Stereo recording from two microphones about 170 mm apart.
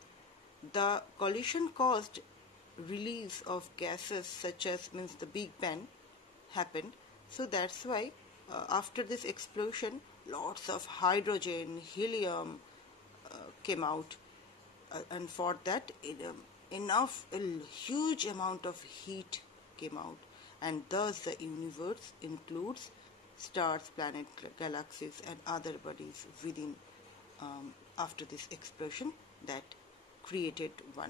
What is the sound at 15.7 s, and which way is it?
Speech, 25° left (ahead or behind).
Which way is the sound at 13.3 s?
25° left (ahead or behind).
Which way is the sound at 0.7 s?
25° left (ahead or behind).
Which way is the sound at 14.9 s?
25° left (ahead or behind).